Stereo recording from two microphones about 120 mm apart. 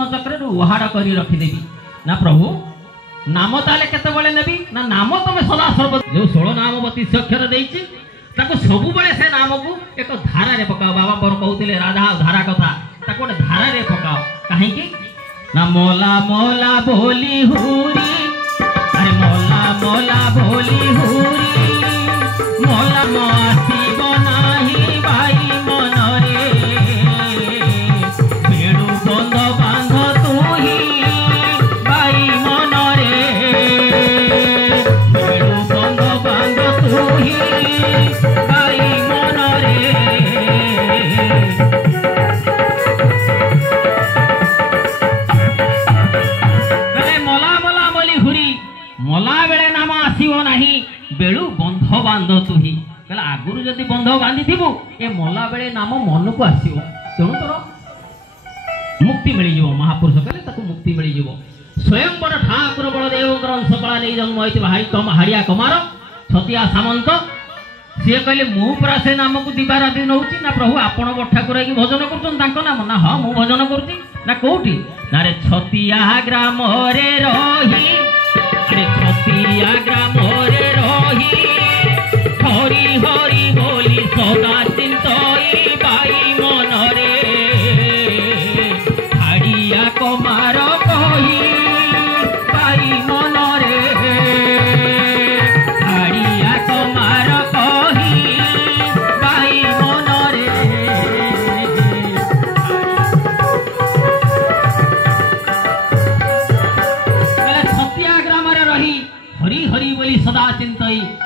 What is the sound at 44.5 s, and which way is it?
Music, 20° left (ahead or behind).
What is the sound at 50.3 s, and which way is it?
Music, 20° left (ahead or behind).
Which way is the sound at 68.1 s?
10° left (ahead or behind).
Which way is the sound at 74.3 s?
15° left (ahead or behind).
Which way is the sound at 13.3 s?
75° left (ahead or behind).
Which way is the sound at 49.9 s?
5° left (ahead or behind).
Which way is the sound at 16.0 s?
50° left (ahead or behind).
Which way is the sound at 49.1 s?
15° left (ahead or behind).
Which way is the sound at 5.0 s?
45° left (ahead or behind).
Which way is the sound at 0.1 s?
25° left (ahead or behind).